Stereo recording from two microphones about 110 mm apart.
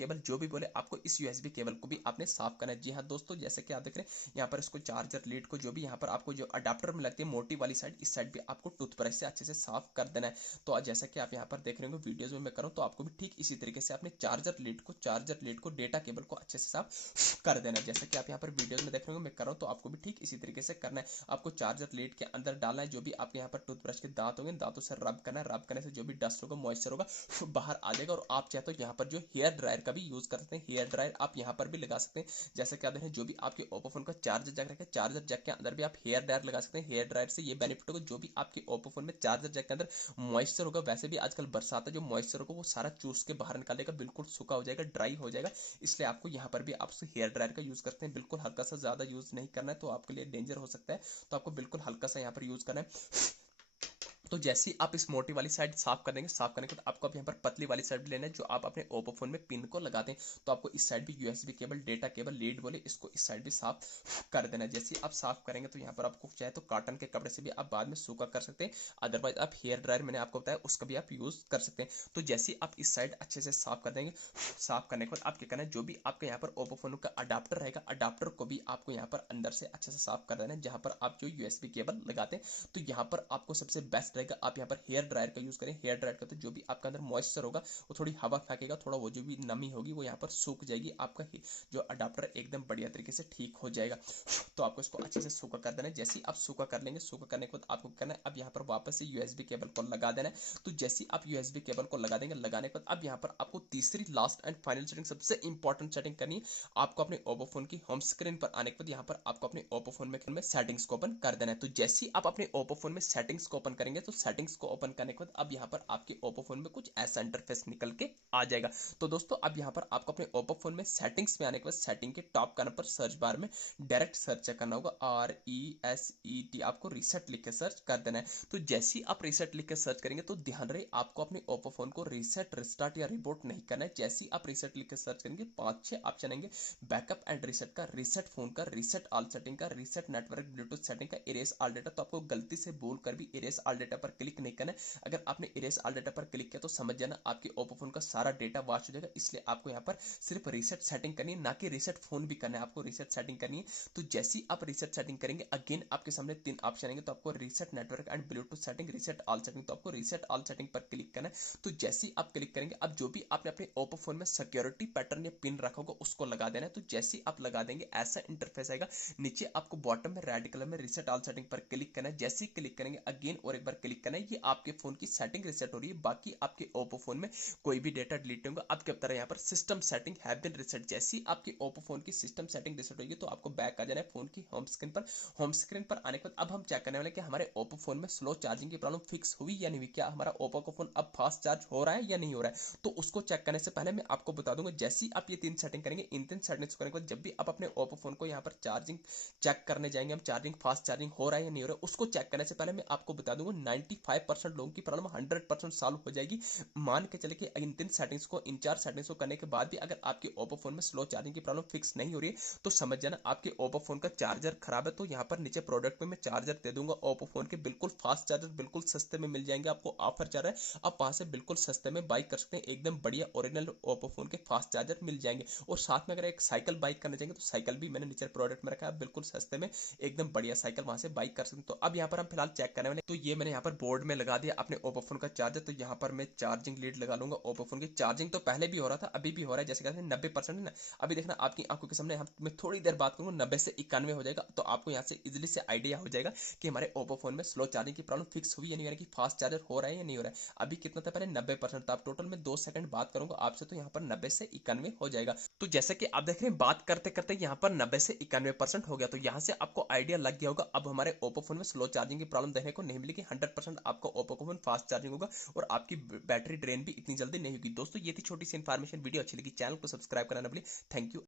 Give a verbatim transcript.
Cable जो भी बोले आपको इस यूएसबी केबल को भी आपने साफ करना है। जी हाँ दोस्तों, जैसे कि आप देख रहे हैं यहाँ पर इसको चार्जर लीड को जो भी यहाँ पर आपको जो अडाप्टर में लगती है मोटी वाली साइड, इस साइड भी आपको टूथब्रश से अच्छे से साफ कर देना है। तो जैसा कि आप यहाँ पर देख रहे होंगे वीडियोज में मैं करूँ तो आपको भी ठीक इसी तरीके से अपने चार्जर लीड को चार्जर लीड को डेटा केबल को अच्छे से साफ कर देना है। जैसा कि आप यहाँ पर वीडियोज में देख रहे होंगे मैं कर रहा हूँ तो आपको भी ठीक इसी तरीके से करना है। आपको चार्जर लीड के अंदर डालना है, जो भी आपके यहाँ पर टूथब्रश के दांत होंगे दांतों से रब करना है। रब करने से जो भी डस्ट होगा मॉइस्चर होगा बाहर आ जाएगा। और आप चाहे तो यहाँ पर जो हेयर ड्रायर का भी यूज कर सकते हैं, हेयर ड्रायर आप यहाँ पर भी लगा सकते हैं। जैसे कि आप देख रहे हैं जो भी आपके ओप्पो फोन का चार्जर जैक रखा है, चार्जर जैक के अंदर भी आप हेयर ड्रायर लगा सकते हैं। हेयर ड्रायर से ये बेनिफिट होगा, जो भी आपके ओप्पो फोन में चार्जर जैक के अंदर मॉइस्चर होगा, वैसे भी आजकल बरसात है, जो मॉइस्चर होगा वो सारा चूस के बाहर निकालेगा, बिल्कुल सूखा हो जाएगा, ड्राई हो जाएगा। इसलिए आपको यहाँ पर भी आप हेयर ड्रायर का यूज करते हैं, बिल्कुल हल्का सा, ज्यादा यूज नहीं करना है तो आपके लिए डेंजर हो सकता है। तो आपको बिल्कुल हल्का सा यहाँ पर यूज करना है। तो जैसे ही आप इस मोटी वाली साइड साफ कर देंगे, साफ करने के बाद आपको अब यहाँ पर पतली वाली साइड लेना है, जो आप अपने ओप्पो फोन में पिन को लगाते हैं। तो आपको इस साइड भी USB cable, data cable, lead बोले, इसको इस साइड भी साफ कर देना है। जैसे ही आप साफ करेंगे तो यहाँ पर आपको चाहे तो कॉटन के कपड़े से भी आप बाद में सूखा कर सकते हैं, अदरवाइज आप हेयर ड्रायर मैंने आपको बताया उसका भी आप यूज कर सकते हैं। तो जैसे ही आप इस साइड अच्छे से साफ कर देंगे, साफ करने के बाद आप क्या करना है, जो भी आपके यहाँ पर ओप्पो फोन का अडाप्टर रहेगा, अडाप्टर को भी आपको यहाँ पर अंदर से अच्छे से साफ कर देना है, जहाँ पर आप जो यूएसबी केबल लगाते हैं। तो यहाँ पर आपको सबसे बेस्ट रहेगा आप यहाँ पर हेयर ड्रायर का यूज करें। हेयर ड्रायर करते जो भी आपका अंदर मॉइस्चर होगा वो थोड़ी हवा फेंकेगा, थोड़ा वो जो भी नमी होगी वो यहाँ पर सूख जाएगी, आपका जो अडाप्टर एकदम बढ़िया तरीके से ठीक हो जाएगा। तो आपको इसको अच्छे से सूखा कर देना है। जैसे ही आप सूखा कर लेंगे, सूखा करने के बाद आपको करना है अब यहाँ पर वापस से यूएसबी केबल को लगा देना है। तो जैसे ही आप यूएसबी केबल को लगा देंगे, लगाने के बाद अब यहाँ पर आपको तीसरी लास्ट एंड फाइनल सेटिंग, सबसे इंपॉर्टेंट सेटिंग करनी है। आपको अपने ओप्पो फोन की होम स्क्रीन पर आने के बाद यहाँ पर आपको अपने ओप्पो फोन में सेटिंग्स को ओपन कर देना है। तो जैसे ही आप अपने ओप्पो फोन में सेटिंग्स को ओपन करेंगे, तो सेटिंग्स को ओपन करने के बाद अब यहाँ पर आपके ओप्पो फोन में कुछ ऐसा इंटरफेस निकल के आ जाएगा। तो दोस्तों अब यहाँ पर आपको अपने ओप्पो फोन में सेटिंग्स में आने के बाद सेटिंग के टॉप करने पर सर्च बार में डायरेक्ट सर्च करना होगा, R E S E T, आपको रीसेट लिख के सर्च कर देना है। तो जैसे ही आप रीसेट लिख के सर्च करेंगे तो ध्यान रहे आपको अपने ओप्पो फोन को रीसेट, रिस्टार्ट या रिबूट नहीं करना है। जैसे ही आप रीसेट लिख के सर्च करेंगे, पांच छह ऑप्शन आएंगे, बैकअप एंड रीसेट का, रीसेट फोन का, रीसेट ऑल सेटिंग का, रीसेट नेटवर्क ब्लूटूथ सेटिंग का, इरेज ऑल डेटा। तो आपको गलती से बोल कर भी इरेज ऑल डेटा पर क्लिक नहीं करना है। अगर आपने इरेज ऑल डेटा पर क्लिक किया तो समझ जाना आपके ओप्पो फोन का सारा डेटा वॉश हो जाएगा। इसलिए आपको यहाँ पर सिर्फ रीसेट सेटिंग करनी है, ना कि रीसेट फोन भी करना है, आपको रीसेट सेटिंग करनी है। तो जैसे ही आप रीसेट सेटिंग करेंगे, अगेन आपके सामने तीन ऑप्शन आएंगे। तो आपको reset network and Bluetooth setting, reset all setting. तो आपको रीसेट ऑल सेटिंग पर क्लिक करना है। तो जैसे ही आप क्लिक करेंगे, अब जो भी आपने अपने ओप्पो फोन में सिक्योरिटी पैटर्न या पिन रखा होगा उसको लगा देना है। तो जैसे ही आप लगा देंगे ऐसा इंटरफेस आएगा। नीचे आपको बॉटम में रेड कलर में रीसेट ऑल सेटिंग पर क्लिक करना है। जैसे ही क्लिक करेंगे, अगेन और एक बार क्लिक करना है। ये आपके फोन की सेटिंग रीसेट हो रही है, बाकी आपके ओप्पो फोन में कोई भी डेटा डिलीट होगा। अब क्या बता यहाँ पर system setting have been reset. जैसे ही आपके ओप्पो फोन की सिस्टम सेटिंग रीसेट होगी तो आपको बैक आ जाना है फोन की होम स्क्रीन पर। होम स्क्रीन पर आने के बाद अब हम चेक करने वाले कि हमारे ओप्पो फोन में स्लो चार्जिंग की प्रॉब्लम फिक्स हुई या नहीं हुई, क्या हमारा ओप्पो का फोन अब फास्ट चार्ज हो रहा है या नहीं हो रहा है। तो उसको चेक करने से पहले मैं आपको बता दूंगा, जैसे ही आप ये तीन सेटिंग करेंगे, इन तीन सेटिंग्स करने के बाद जब भी आप अपने ओप्पो फोन को यहाँ पर चार्जिंग चेक करने जाएंगे, हम चार्जिंग फास्ट चार्जिंग हो रहा है या नहीं हो रहा है, उसको चेक करने से पहले मैं आपको बता दूंगा नाइन्टी फाइव परसेंट लोगों की प्रॉब्लम हंड्रेड परसेंट सॉल्व हो जाएगी। मान के चले कि इन तीन सेटिंग्स को, इन चार सेटिंग्स को करने के बाद भी अगर आपके ओप्पो फोन में स्लो चार्जिंग की प्रॉब्लम फिक्स नहीं हो रही है तो समझ जाना आपके ओप्पो फोन का चार्जर खराब है। तो यहाँ पर नीचे प्रोडक्ट में मैं चार्जर दे दूंगा ओप्पो फोन के, बिल्कुल फास्ट चार्जर, बिल्कुल सस्ते में मिल जाएंगे। आपको ऑफर चल रहा है, आप वहां से बिल्कुल सस्ते में बाई कर सकते हैं। एकदम बढ़िया ओरिजिनल ओप्पो फोन के फास्ट चार्जर मिल जाएंगे। और साथ में अगर एक साइकिल बाई करना चाहेंगे तो साइकिल भी मैंने नीचे प्रोडक्ट में रखा है, बिल्कुल सस्ते में एकदम बढ़िया साइकिल वहां से बाई कर सकते हैं। तो अब यहाँ पर हम फिलहाल चेक करने वाले, तो ये मैंने यहाँ पर बोर्ड में लगा दिया अपने ओप्पो फोन का चार्जर। तो यहाँ पर मैं चार्जिंग लीड लगा लूंगा ओप्पो फोन की। चार्जिंग तो पहले भी हो रहा था, अभी भी हो रहा है, जैसे कहते हैं नब्बे परसेंट है ना। अभी देखना आपकी आंखों के सामने, हम मैं थोड़ी देर बात करूंगा, नब्बे से इक्यानवे हो जाएगा। तो आपको यहाँ से इजिली से आइडिया हो जाएगा कि हमारे ओप्पो फोन में स्लो चार्जिंग की प्रॉब्लम फिक्स हुई या नहीं, यानी कि फास्ट चार्जर हो रहा है या नहीं हो रहा है। अभी कितना था पहले, नब्बे परसेंट था। आप टोटल में दो सेकंड बात करूंगा आपसे तो यहाँ पर नब्बे से इक्यानवे हो जाएगा। तो जैसे कि आप देख रहे हैं बात करते करते यहाँ पर नब्बे से इक्यानवे परसेंट हो गया। तो यहाँ से आपको आइडिया लग गया होगा अब हमारे ओप्पो फोन में स्लो चार्जिंग की प्रॉब्लम देखने को नहीं मिलेगी। हंड्रेड परसेंट आपको ओप्पो फोन फास्ट चार्जिंग होगा और आपकी बैटरी ड्रेन भी इतनी जल्दी नहीं होगी। दोस्तों ये थी छोटी सी इन्फॉर्मेशन। वीडियो अच्छी लगी, चैनल को सब्सक्राइब करना ना भूलिए। Thank you.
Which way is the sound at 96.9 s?
55° right (ahead or behind).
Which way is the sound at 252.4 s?
60° right (ahead or behind).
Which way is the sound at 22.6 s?
45° right (ahead or behind).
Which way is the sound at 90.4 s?
50° right (ahead or behind).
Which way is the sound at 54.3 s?
35° right (ahead or behind).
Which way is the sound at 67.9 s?
40° right (ahead or behind).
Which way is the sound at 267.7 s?
15° right (ahead or behind).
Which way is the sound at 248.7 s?
45° right (ahead or behind).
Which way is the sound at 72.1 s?
25° right (ahead or behind).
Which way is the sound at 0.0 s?
30° right (ahead or behind).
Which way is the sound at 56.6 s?
35° right (ahead or behind).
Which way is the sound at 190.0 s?
40° right (ahead or behind).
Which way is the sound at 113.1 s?
35° right (ahead or behind).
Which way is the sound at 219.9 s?
55° right (ahead or behind).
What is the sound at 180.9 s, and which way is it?
Speech, 25° right (ahead or behind).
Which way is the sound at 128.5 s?
20° right (ahead or behind).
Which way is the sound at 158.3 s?
40° right (ahead or behind).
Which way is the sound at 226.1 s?
40° right (ahead or behind).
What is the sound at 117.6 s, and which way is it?
Speech, 20° right (ahead or behind).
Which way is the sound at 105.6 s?
55° right (ahead or behind).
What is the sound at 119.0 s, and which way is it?
Speech, 35° right (ahead or behind).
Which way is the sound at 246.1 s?
20° right (ahead or behind).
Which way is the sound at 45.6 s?
40° right (ahead or behind).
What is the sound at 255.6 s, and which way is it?
Speech, 20° right (ahead or behind).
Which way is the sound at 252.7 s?
45° right (ahead or behind).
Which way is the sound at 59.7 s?
40° right (ahead or behind).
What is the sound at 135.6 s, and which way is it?
Speech, 45° right (ahead or behind).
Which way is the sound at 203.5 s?
45° right (ahead or behind).